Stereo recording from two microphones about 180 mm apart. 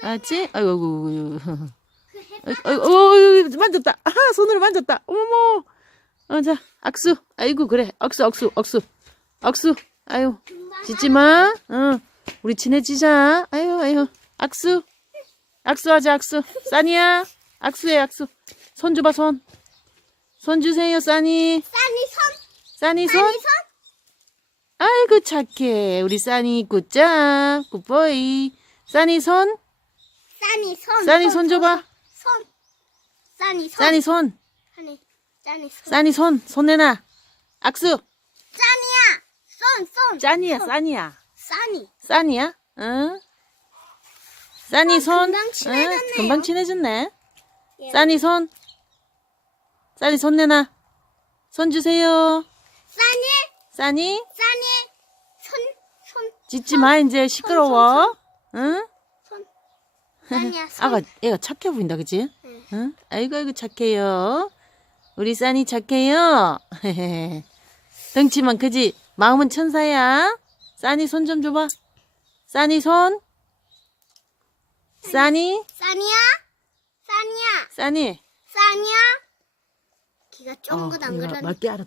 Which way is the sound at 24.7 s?
Centre (ahead or behind).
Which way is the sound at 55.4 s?
70° left (ahead or behind).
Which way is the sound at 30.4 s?
50° left (ahead or behind).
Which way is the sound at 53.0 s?
50° left (ahead or behind).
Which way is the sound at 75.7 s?
75° left (ahead or behind).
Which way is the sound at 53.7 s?
Centre (ahead or behind).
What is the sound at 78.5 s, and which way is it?
A child's voice, 75° left (ahead or behind).